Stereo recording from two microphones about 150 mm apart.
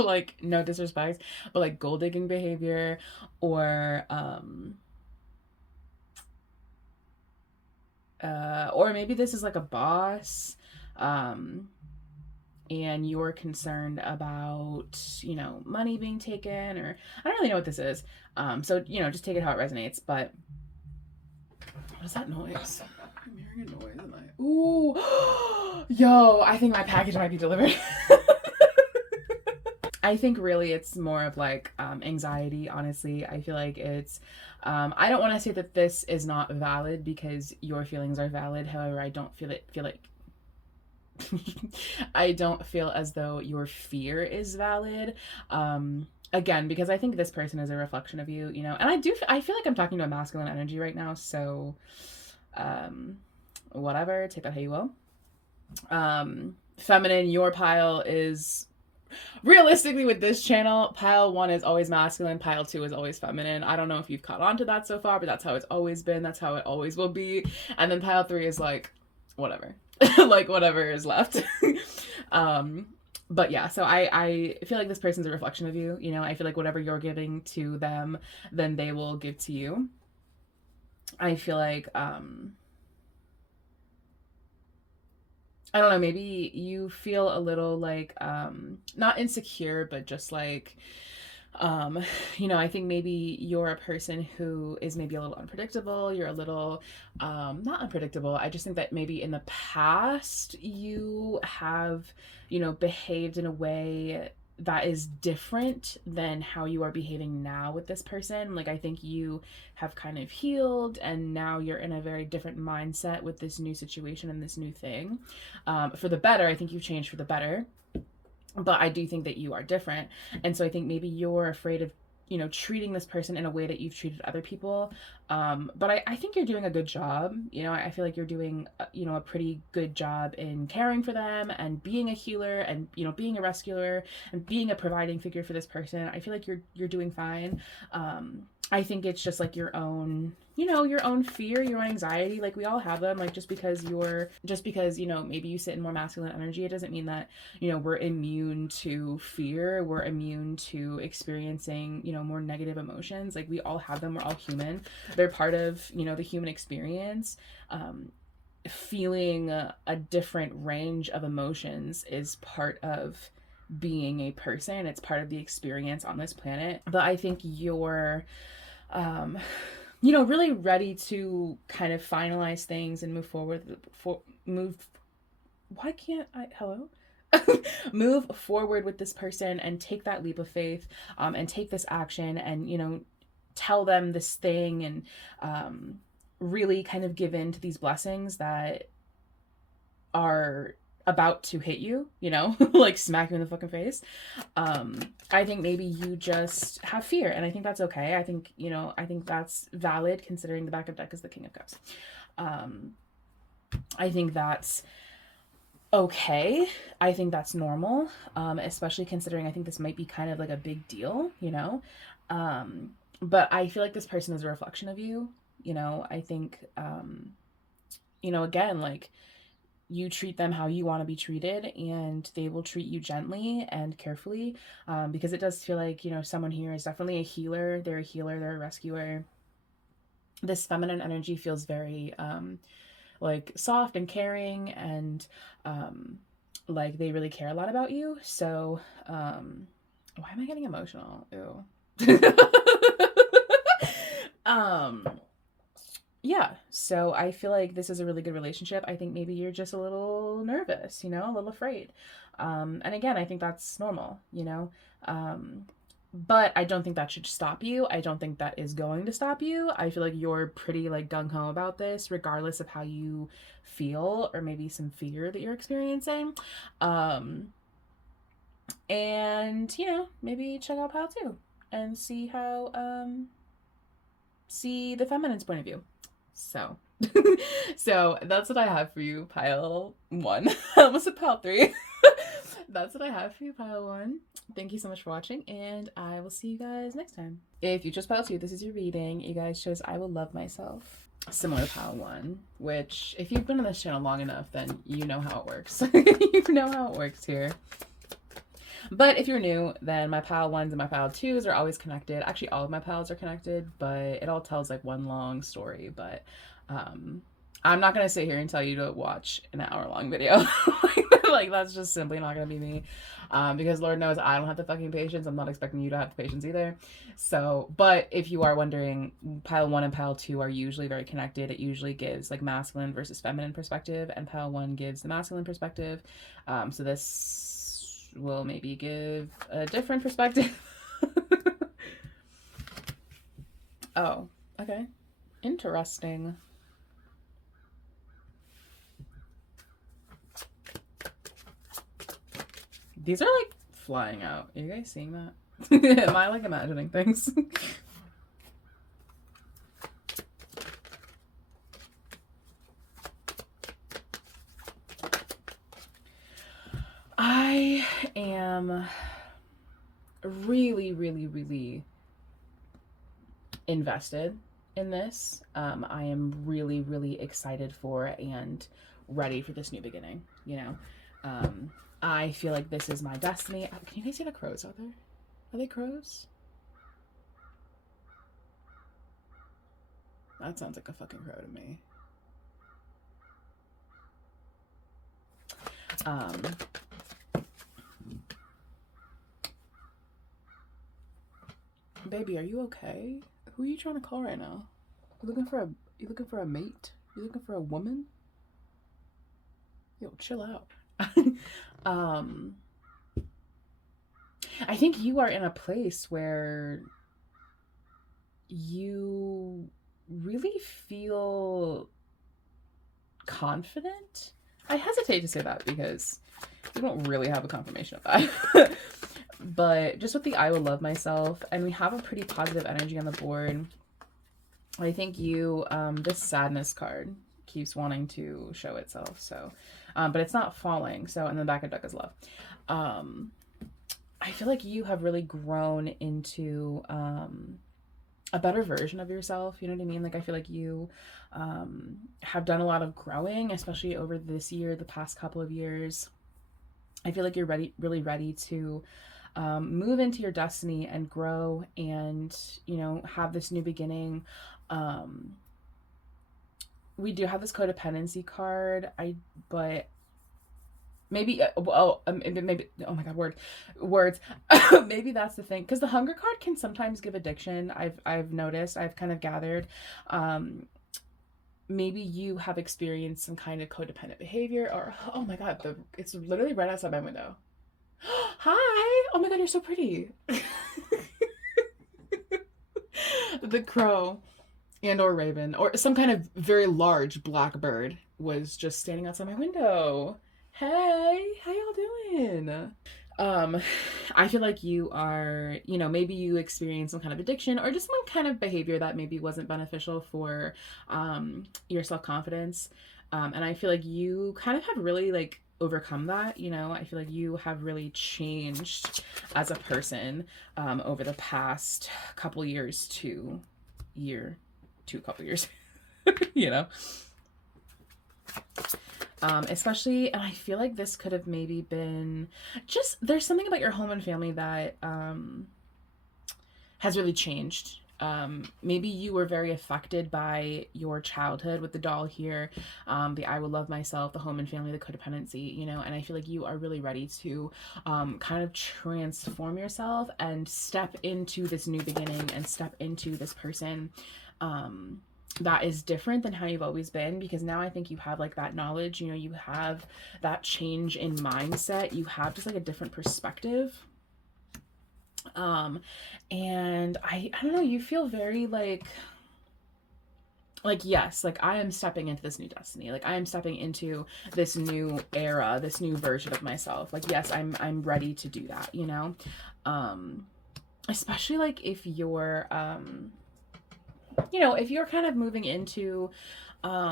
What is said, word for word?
like, no disrespect, but like gold digging behavior, or um uh or maybe this is like a boss, um and you're concerned about, you know, money being taken, or I don't really know what this is. Um, so, you know, just take it how it resonates. But what is that noise? I'm hearing a noise. Am I? Ooh, yo, I think my package might be delivered. I think really it's more of like um, anxiety, honestly. I feel like it's, um, I don't want to say that this is not valid, because your feelings are valid. However, I don't feel it, feel like, I don't feel as though your fear is valid. Um, again, because I think this person is a reflection of you, you know, and I do, I feel like I'm talking to a masculine energy right now. So, um, whatever, take that how you will. Um, feminine, your pile is, realistically with this channel, pile one is always masculine, pile two is always feminine. I don't know if you've caught on to that so far, but that's how it's always been. That's how it always will be. And then pile three is like, whatever. Like whatever is left. um but yeah, so I I feel like this person's a reflection of you, you know. I feel like whatever you're giving to them, then they will give to you. I feel like um I don't know, maybe you feel a little like um not insecure, but just like um you know, I think maybe you're a person who is maybe a little unpredictable. You're a little um not unpredictable. I just think that maybe in the past you have, you know, behaved in a way that is different than how you are behaving now with this person. Like, I think you have kind of healed, and now you're in a very different mindset with this new situation and this new thing. Um for the better. I think you've changed for the better. But I do think that you are different. And so I think maybe you're afraid of, you know, treating this person in a way that you've treated other people. Um, but I, I think you're doing a good job. You know, I feel like you're doing, you know, a pretty good job in caring for them and being a healer and, you know, being a rescuer and being a providing figure for this person. I feel like you're, you're doing fine. Um, I think it's just like your own, you know, your own fear, your own anxiety. Like, we all have them. Like, just because you're, just because, you know, maybe you sit in more masculine energy, it doesn't mean that, you know, we're immune to fear. We're immune to experiencing, you know, more negative emotions. Like, we all have them. We're all human. They're part of, you know, the human experience. Um, feeling a, a different range of emotions is part of being a person. It's part of the experience on this planet. But I think you're, um, you know, really ready to kind of finalize things and move forward, for, move, why can't I, hello? Move forward with this person and take that leap of faith, um, and take this action and, you know, tell them this thing and, um, really kind of give in to these blessings that are about to hit you, you know, like smack you in the fucking face. Um, I think maybe you just have fear, and I think that's okay. I think, you know, I think that's valid considering the backup deck is the King of Cups. Um, I think that's okay. I think that's normal, um, especially considering I think this might be kind of like a big deal, you know. Um, but I feel like this person is a reflection of you, you know. I think, um, you know, again, like, you treat them how you want to be treated, and they will treat you gently and carefully, um, because it does feel like, you know, someone here is definitely a healer. They're a healer. They're a rescuer. This feminine energy feels very um, like soft and caring, and um, like they really care a lot about you. So um, why am I getting emotional? Ew. um. Yeah, so I feel like this is a really good relationship. I think maybe you're just a little nervous, you know, a little afraid. Um, and again, I think that's normal, you know, um, but I don't think that should stop you. I don't think that is going to stop you. I feel like you're pretty like gung-ho about this, regardless of how you feel or maybe some fear that you're experiencing. Um, and, you know, maybe check out Pile two and see how, um, see the feminine's point of view. So, so that's what I have for you, Pile one. I almost said Pile three. That's what I have for you, Pile one. Thank you so much for watching, and I will see you guys next time. If you chose Pile two, this is your reading. You guys chose I Will Love Myself. Similar to Pile one, which if you've been on this channel long enough, then you know how it works. You know how it works here. But if you're new, then my pile ones and my pile twos are always connected. Actually, all of my piles are connected, but it all tells like one long story. But um, I'm not going to sit here and tell you to watch an hour long video. Like, that's just simply not going to be me. Um, because Lord knows I don't have the fucking patience. I'm not expecting you to have the patience either. So, but if you are wondering, pile one and pile two are usually very connected. It usually gives like masculine versus feminine perspective, and pile one gives the masculine perspective. Um, so this will maybe give a different perspective. Oh, okay. Interesting. These are like flying out. Are you guys seeing that? Am I like imagining things? I am really, really, really invested in this. Um, I am really, really excited for and ready for this new beginning, you know? Um, I feel like this is my destiny. Can you guys see the crows out there? Are they crows? That sounds like a fucking crow to me. Um, baby, are you okay? Who are you trying to call right now? You looking for a you looking for a mate? You looking for a woman? Yo, chill out. um, I think you are in a place where you really feel confident. I hesitate to say that because we don't really have a confirmation of that. But just with the I will love myself, and we have a pretty positive energy on the board. I think you, um, this sadness card keeps wanting to show itself, so um but it's not falling, so in the back of deck is love. um I feel like you have really grown into um a better version of yourself, you know what I mean? Like, I feel like you um have done a lot of growing, especially over this year, the past couple of years. I feel like you're ready really ready to um move into your destiny and grow, and, you know, have this new beginning. um We do have this codependency card, I, but maybe, oh, maybe, oh my God, word, words. Maybe that's the thing. Cause the hunger card can sometimes give addiction. I've, I've noticed, I've kind of gathered, um, maybe you have experienced some kind of codependent behavior, or, oh my God, the, it's literally right outside my window. Hi. Oh my God, you're so pretty. The crow and or raven or some kind of very large black bird was just standing outside my window. Hey, how y'all doing? Um, I feel like you are, you know, maybe you experienced some kind of addiction or just some kind of behavior that maybe wasn't beneficial for um, your self-confidence. Um, and I feel like you kind of have really like overcome that, you know. I feel like you have really changed as a person um, over the past couple years to year. to a couple years, you know, um, especially, and I feel like this could have maybe been just, there's something about your home and family that, um, has really changed. Um, maybe you were very affected by your childhood with the doll here, um, the I will love myself, the home and family, the codependency, you know, and I feel like you are really ready to um, kind of transform yourself and step into this new beginning and step into this person um, that is different than how you've always been, because now I think you have like that knowledge, you know, you have that change in mindset, you have just like a different perspective. Um, and I, I don't know, you feel very like, like, yes, like I am stepping into this new destiny. Like I am stepping into this new era, this new version of myself. Like, yes, I'm, I'm ready to do that, you know? Um, especially like if you're, um, you know, if you're kind of moving into, um,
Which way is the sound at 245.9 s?
40° left (ahead or behind).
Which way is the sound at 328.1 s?
45° left (ahead or behind).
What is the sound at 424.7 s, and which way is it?
Speech, 40° left (ahead or behind).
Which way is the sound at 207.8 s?
40° left (ahead or behind).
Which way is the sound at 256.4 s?
40° left (ahead or behind).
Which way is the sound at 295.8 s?
40° left (ahead or behind).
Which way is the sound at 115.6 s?
40° left (ahead or behind).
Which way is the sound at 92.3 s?
45° left (ahead or behind).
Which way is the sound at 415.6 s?
35° left (ahead or behind).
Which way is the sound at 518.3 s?
20° left (ahead or behind).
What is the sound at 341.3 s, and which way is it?
Shuffling cards, 15° left (ahead or behind).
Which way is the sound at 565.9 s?
25° left (ahead or behind).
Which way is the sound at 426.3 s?
40° left (ahead or behind).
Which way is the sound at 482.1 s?
45° left (ahead or behind).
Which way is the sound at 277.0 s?
40° left (ahead or behind).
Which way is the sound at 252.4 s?
40° left (ahead or behind).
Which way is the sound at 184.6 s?
40° left (ahead or behind).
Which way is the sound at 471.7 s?
40° left (ahead or behind).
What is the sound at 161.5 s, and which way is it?
Speech, 45° left (ahead or behind).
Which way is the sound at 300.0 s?
40° left (ahead or behind).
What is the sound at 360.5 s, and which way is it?
Speech, 40° left (ahead or behind).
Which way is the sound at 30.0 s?
40° left (ahead or behind).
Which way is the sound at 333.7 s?
45° left (ahead or behind).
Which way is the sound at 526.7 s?
40° left (ahead or behind).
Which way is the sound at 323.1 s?
40° left (ahead or behind).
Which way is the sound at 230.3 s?
45° left (ahead or behind).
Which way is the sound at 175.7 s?
45° left (ahead or behind).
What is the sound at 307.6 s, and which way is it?
Speech, 40° left (ahead or behind).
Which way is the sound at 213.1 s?
45° left (ahead or behind).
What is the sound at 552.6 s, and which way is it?
Speech, 40° left (ahead or behind).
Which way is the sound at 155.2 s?
40° left (ahead or behind).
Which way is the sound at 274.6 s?
35° left (ahead or behind).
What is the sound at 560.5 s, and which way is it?
Speech, 40° left (ahead or behind).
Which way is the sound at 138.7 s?
40° left (ahead or behind).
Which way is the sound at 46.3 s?
45° left (ahead or behind).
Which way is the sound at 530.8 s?
35° left (ahead or behind).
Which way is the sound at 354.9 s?
25° left (ahead or behind).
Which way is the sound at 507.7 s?
40° left (ahead or behind).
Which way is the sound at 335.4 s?
40° left (ahead or behind).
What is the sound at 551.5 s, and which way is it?
Chopping, 25° left (ahead or behind).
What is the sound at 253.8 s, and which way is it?
Speech, 40° left (ahead or behind).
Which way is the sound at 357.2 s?
40° left (ahead or behind).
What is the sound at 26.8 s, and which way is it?
Chuckle, 45° left (ahead or behind).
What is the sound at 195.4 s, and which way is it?
Speech, 35° left (ahead or behind).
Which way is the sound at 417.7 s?
35° left (ahead or behind).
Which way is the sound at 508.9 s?
30° left (ahead or behind).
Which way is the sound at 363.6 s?
40° left (ahead or behind).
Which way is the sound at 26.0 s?
90° left.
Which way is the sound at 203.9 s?
40° left (ahead or behind).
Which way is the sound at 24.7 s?
90° left.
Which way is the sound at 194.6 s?
20° left (ahead or behind).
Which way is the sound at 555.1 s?
35° left (ahead or behind).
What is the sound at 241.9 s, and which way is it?
Giggle, 45° left (ahead or behind).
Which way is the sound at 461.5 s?
40° left (ahead or behind).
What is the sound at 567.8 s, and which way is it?
Speech, 40° left (ahead or behind).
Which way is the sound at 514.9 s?
40° left (ahead or behind).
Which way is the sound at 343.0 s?
40° left (ahead or behind).